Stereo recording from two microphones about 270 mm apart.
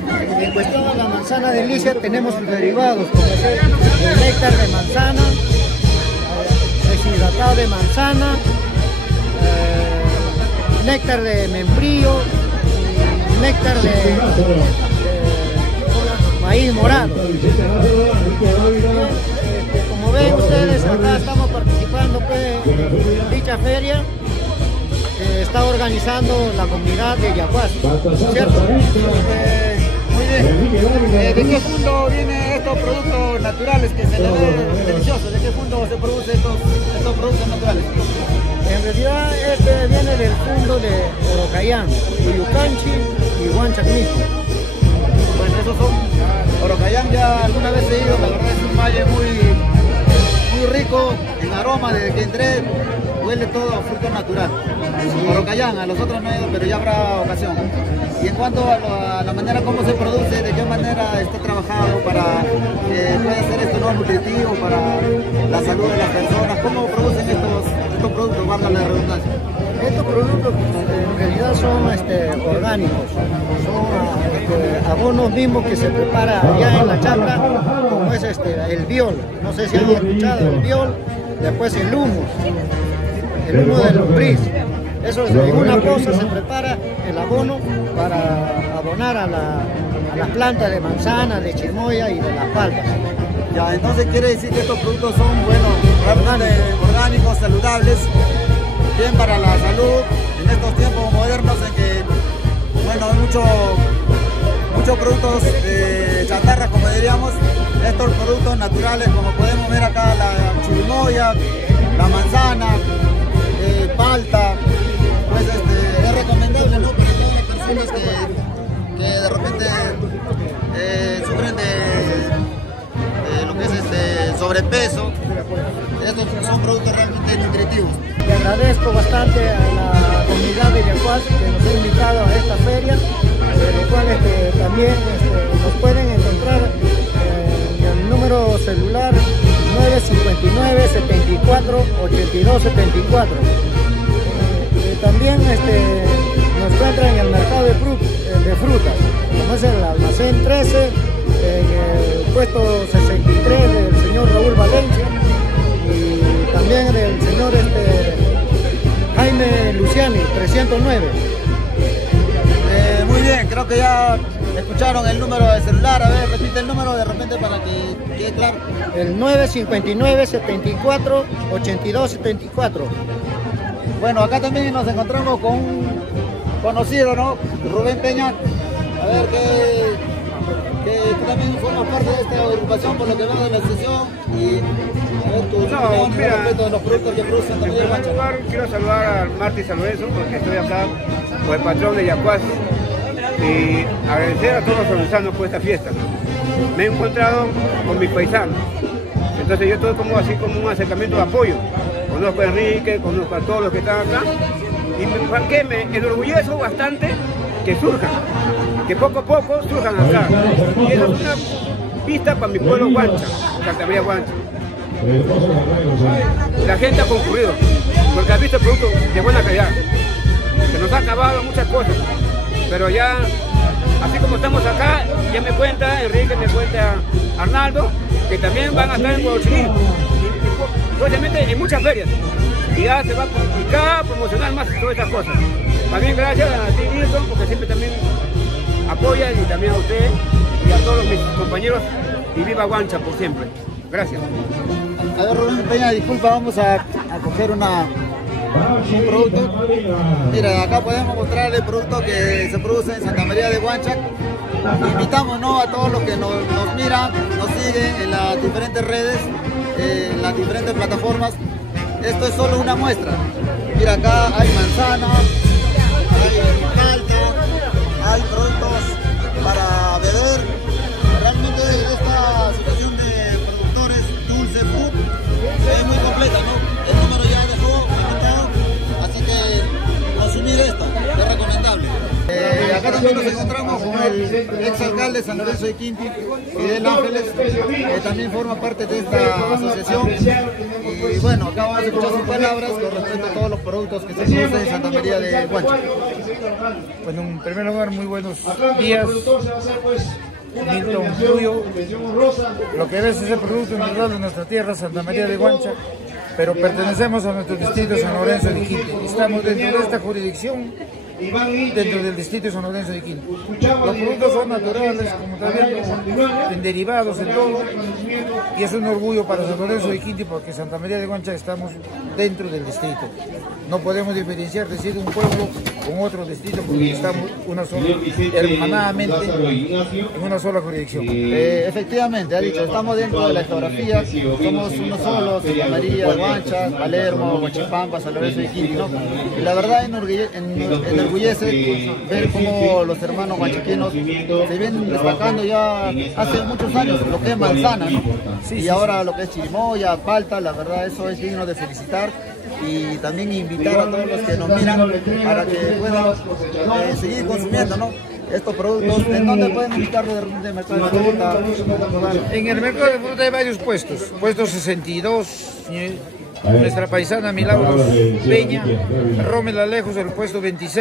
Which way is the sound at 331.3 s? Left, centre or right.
Centre.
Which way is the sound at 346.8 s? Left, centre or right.
Centre.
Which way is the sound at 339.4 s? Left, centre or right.
Centre.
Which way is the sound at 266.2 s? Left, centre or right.
Left.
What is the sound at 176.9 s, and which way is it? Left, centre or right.
Speech, centre.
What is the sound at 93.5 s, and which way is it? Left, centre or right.
Music, centre.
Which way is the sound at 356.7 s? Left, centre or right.
Centre.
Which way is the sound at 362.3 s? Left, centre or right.
Centre.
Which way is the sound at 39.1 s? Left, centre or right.
Centre.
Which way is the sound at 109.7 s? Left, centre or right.
Centre.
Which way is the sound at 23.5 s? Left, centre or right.
Centre.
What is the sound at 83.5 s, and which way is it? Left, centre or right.
Speech, centre.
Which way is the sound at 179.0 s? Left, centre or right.
Centre.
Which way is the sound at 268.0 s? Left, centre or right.
Centre.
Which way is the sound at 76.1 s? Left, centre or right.
Centre.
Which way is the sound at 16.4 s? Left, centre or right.
Centre.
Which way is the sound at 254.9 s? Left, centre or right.
Centre.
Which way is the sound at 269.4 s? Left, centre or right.
Centre.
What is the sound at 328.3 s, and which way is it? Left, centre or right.
A man's voice, centre.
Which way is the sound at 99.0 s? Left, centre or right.
Centre.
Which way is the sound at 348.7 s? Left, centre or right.
Centre.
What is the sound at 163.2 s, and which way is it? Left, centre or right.
Music, centre.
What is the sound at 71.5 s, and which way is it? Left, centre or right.
Speech, centre.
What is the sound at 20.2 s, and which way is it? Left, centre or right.
Speech, centre.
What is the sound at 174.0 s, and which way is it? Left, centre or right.
Speech, centre.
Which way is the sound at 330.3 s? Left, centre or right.
Centre.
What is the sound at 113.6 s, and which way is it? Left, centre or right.
Music, centre.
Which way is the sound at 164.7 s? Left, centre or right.
Centre.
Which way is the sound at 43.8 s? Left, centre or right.
Left.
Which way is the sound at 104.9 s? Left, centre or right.
Centre.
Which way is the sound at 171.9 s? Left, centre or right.
Centre.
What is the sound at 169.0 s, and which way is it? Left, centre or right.
Speech, centre.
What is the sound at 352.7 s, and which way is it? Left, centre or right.
Speech, centre.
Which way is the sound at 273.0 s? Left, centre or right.
Left.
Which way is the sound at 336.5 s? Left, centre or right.
Centre.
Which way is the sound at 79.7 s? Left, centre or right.
Centre.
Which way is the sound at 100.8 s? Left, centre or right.
Centre.